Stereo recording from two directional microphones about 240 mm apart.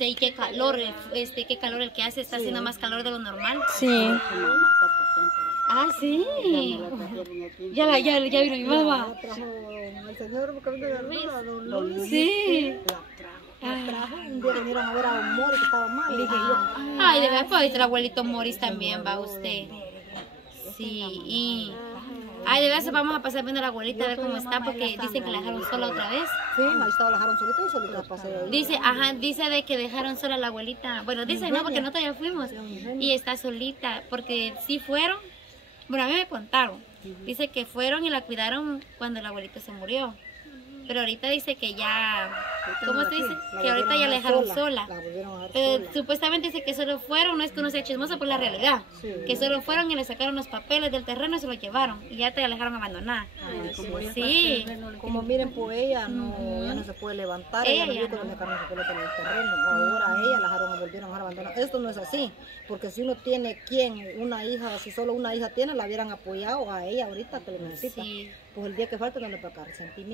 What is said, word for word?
Y qué calor, este, qué calor el que hace, está sí. haciendo más calor de lo normal. Sí. Ah, sí. Ya la, ya, ya vino mi mamá. La trajo el señor Camino de Arruda, don Luis. Sí. La trajo, la trajo. Un día vinieron a ver a don Moris que estaba mal. Le dije yo. Ay, de verdad, pues el abuelito Moris también va usted. Sí, y... Ay, de verdad, vamos a pasar viendo a la abuelita a ver cómo está, porque dicen que la dejaron sola otra vez. Sí, no, estaba la dejaron solita y solita pasé ahí. Dice, ajá, dice de que dejaron sola a la abuelita. Bueno, dice, no, porque nosotros ya fuimos. Y está solita, porque sí fueron. Bueno, a mí me contaron. Dice que fueron y la cuidaron cuando la abuelita se murió. Pero ahorita dice que ya, ¿cómo se dice? Que ahorita ya la dejaron sola. Pero supuestamente dice que solo fueron, no es que uno sea chismoso por la realidad. Que solo fueron y le sacaron los papeles del terreno y se los llevaron. Y ya te la dejaron abandonada. Sí. Como miren, pues ella no, ella no se puede levantar. Ella no vio que le sacaron los papeles del terreno. Ahora a ella la dejaron, volvieron a abandonar. Esto no es así. Porque si uno tiene, ¿quién? Una hija, si solo una hija tiene, la hubieran apoyado a ella ahorita que le necesita. Pues el día que falta no le va a caer sentimiento.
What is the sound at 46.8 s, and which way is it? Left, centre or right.
A woman's voice, centre.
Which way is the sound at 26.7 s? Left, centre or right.
Centre.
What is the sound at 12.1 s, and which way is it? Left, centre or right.
A woman's voice, centre.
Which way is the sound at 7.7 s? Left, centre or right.
Centre.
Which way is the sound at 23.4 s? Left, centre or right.
Centre.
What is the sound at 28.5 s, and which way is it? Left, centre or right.
A woman's voice, centre.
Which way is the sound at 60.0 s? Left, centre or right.
Centre.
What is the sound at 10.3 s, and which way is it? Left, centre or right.
Speech, centre.